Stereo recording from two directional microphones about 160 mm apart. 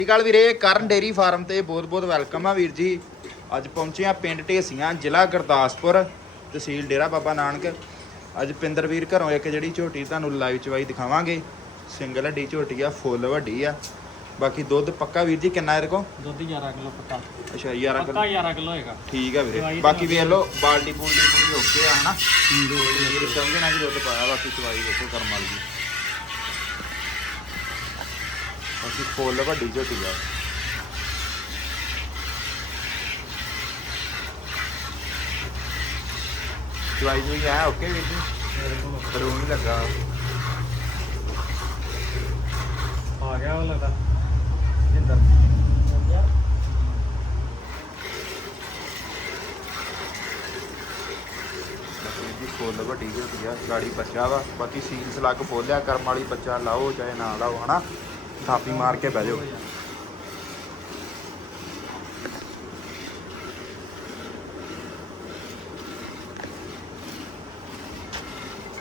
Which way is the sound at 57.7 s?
15° right (ahead or behind).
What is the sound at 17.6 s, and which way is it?
Speech, centre (ahead or behind).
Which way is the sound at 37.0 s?
5° right (ahead or behind).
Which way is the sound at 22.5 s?
10° right (ahead or behind).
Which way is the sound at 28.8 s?
Centre (ahead or behind).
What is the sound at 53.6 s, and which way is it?
Speech, centre (ahead or behind).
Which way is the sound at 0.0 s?
Centre (ahead or behind).